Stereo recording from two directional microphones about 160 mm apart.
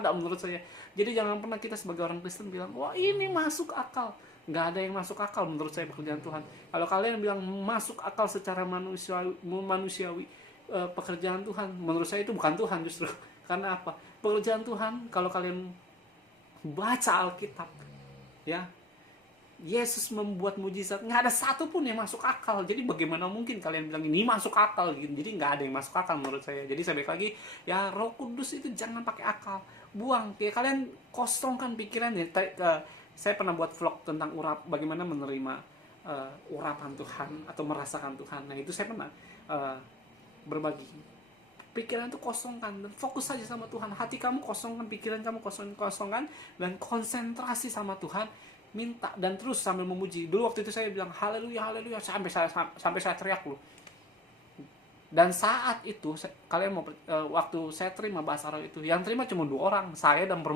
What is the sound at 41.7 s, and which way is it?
Speech, 25° left (ahead or behind).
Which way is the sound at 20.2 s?
20° left (ahead or behind).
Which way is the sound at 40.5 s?
25° left (ahead or behind).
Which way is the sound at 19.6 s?
20° left (ahead or behind).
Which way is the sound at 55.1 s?
25° left (ahead or behind).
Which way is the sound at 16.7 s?
25° left (ahead or behind).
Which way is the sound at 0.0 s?
25° left (ahead or behind).